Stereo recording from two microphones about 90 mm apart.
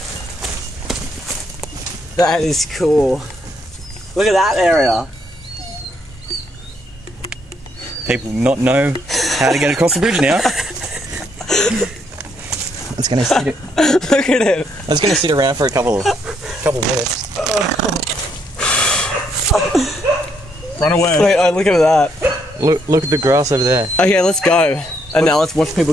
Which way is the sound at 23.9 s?
10° left (ahead or behind).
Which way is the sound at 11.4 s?
5° left (ahead or behind).